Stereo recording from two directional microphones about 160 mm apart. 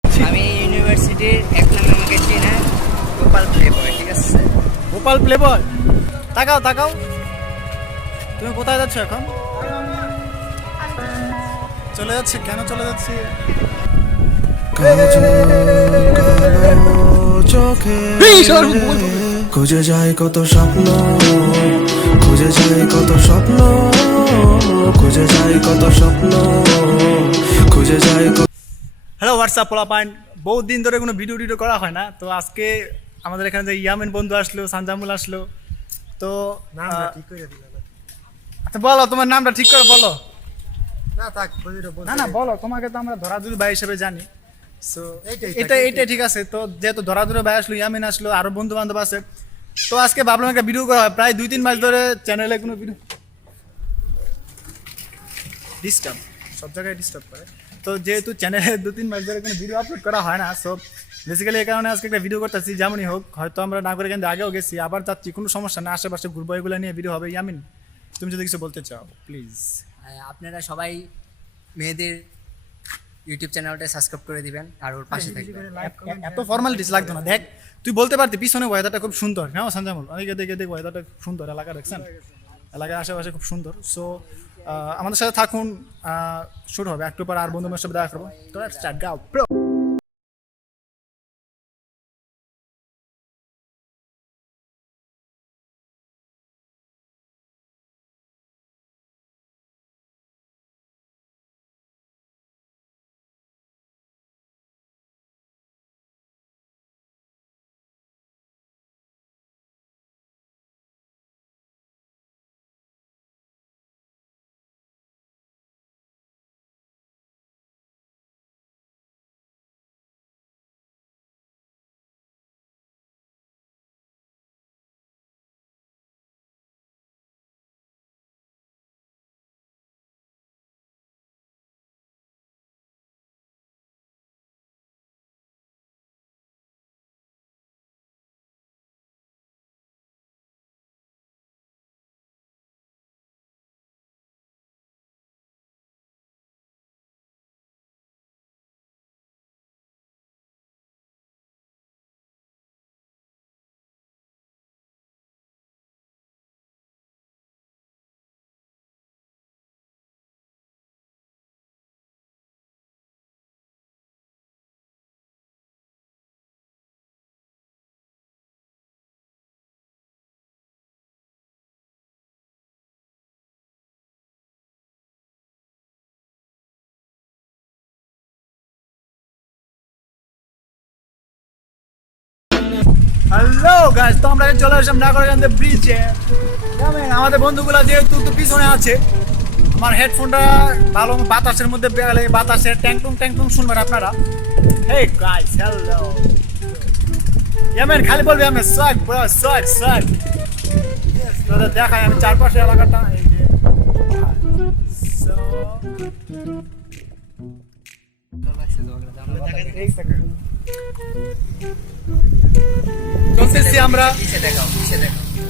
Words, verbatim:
আমি ইউনিভার্সিটির এক নামে আমাকে চিনে গোপাল প্লে বয়, ঠিক আছে? গোপাল প্লে বয়, তাকাও তাকাও। তুমি কোথায় যাচ্ছ এখন? চলে যাচ্ছি। কেন চলে যাচ্ছি? চোখে খুঁজে যায় কত স্বপ্ন, খুঁজে যায় কত স্বপ্ন, খুঁজে যায় কত স্বপ্ন, খুঁজে যায়। হ্যালো হোয়াটসঅ্যাপ পোলাপাইন, বহুত দিন ধরে কোনো ভিডিও টিডিও করা হয় না, তো আজকে আমাদের এখানে যে ইয়ামিন বন্ধু আসলো, সানজামুল আসলো, তো আচ্ছা বলো তোমার নামটা ঠিক করে বলো। না থাক, না না বলো, তোমাকে তো আমরা ধরাধুরি ভাই হিসেবে জানি, সো এটা এটা ঠিক আছে। তো যেহেতু ধরাধুরি ভাই আসলো, ইয়ামিন আসলো, আরো বন্ধু বান্ধব আছে, তো আজকে ভাবলাম একটা ভিডিও করা হয়। প্রায় দুই তিন মাস ধরে চ্যানেলে কোনো ভিডিও ডিস্টার্ব, সব জায়গায় ডিস্টার্ব করে, তো যেহেতু চ্যানেলে দু তিন মাস ধরে কোনো ভিডিও আপলোড করা হয় না, সো বেসিক্যালি এই কারণে আজকে একটা ভিডিও করতেছি। যেমনই হোক, হয়তো আমরা না করে কিন্তু আগেও গেছি, আবার যাচ্ছি, কোনো সমস্যা না, আশেপাশে ঘুরবো, এগুলো নিয়ে ভিডিও হবে। ইয়ামিন তুমি যদি কিছু বলতে চাও প্লিজ। আপনারা সবাই মেয়েদের ইউটিউব চ্যানেলটা সাবস্ক্রাইব করে দিবেন আর ওর পাশে থাকবেন। এত ফর্মালিটিস লাগতো না, দেখ তুই বলতে পারতি পিছনে ওয়েদারটা খুব সুন্দর। হ্যাঁ সানজামুল, অনেকে দেখে দেখ ওয়েদারটা সুন্দর, এলাকা দেখছেন, এলাকার আশেপাশে খুব সুন্দর। সো আমাদের সাথে থাকুন, শুরু হবে একটু পর, আর বন্ধুদের সাথে দেখা করবো। তো স্টার্ট গাও প্রো। হ্যালো গাইস, তো আমরা চলে আসলাম নাগরকান্দা ব্রিজে। আমাদের বন্ধুগুলা যেহেতু তো পিছনে আছে, আমার হেডফোনটা ভালো বাতাসের মধ্যে বেড়ালে বাতাসের ট্যাংটুং ট্যাংটুং শুনবেন আপনারা। হে গাইস, হ্যালো ইয়ামিন, খালি বলবি আমি সোয়াগ ব্রো, সোয়াগ সোয়াগ। তোদের দেখাই আমি চারপাশে এলাকাটা, এই যে সো এক সেকেন্ড চলতেছি আমরা।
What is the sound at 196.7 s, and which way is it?
Vehicle, 25° right (ahead or behind).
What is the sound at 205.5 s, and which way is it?
Music, centre (ahead or behind).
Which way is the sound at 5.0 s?
5° left (ahead or behind).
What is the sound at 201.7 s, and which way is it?
Speech, 10° left (ahead or behind).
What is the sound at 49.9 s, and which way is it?
Speech, 10° left (ahead or behind).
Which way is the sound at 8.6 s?
5° left (ahead or behind).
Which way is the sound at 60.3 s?
5° left (ahead or behind).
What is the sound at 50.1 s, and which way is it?
Speech, centre (ahead or behind).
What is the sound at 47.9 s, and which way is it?
Speech, 10° left (ahead or behind).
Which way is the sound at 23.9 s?
Centre (ahead or behind).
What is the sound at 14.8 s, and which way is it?
Music, centre (ahead or behind).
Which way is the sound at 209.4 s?
45° right (ahead or behind).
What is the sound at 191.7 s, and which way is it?
Speech, 10° left (ahead or behind).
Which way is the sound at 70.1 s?
5° right (ahead or behind).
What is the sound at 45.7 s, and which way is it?
A man's voice, 5° left (ahead or behind).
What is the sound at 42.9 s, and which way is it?
A man's voice, 10° left (ahead or behind).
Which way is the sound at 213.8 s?
10° left (ahead or behind).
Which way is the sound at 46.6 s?
5° left (ahead or behind).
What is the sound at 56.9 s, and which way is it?
Speech, 10° right (ahead or behind).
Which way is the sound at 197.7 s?
5° left (ahead or behind).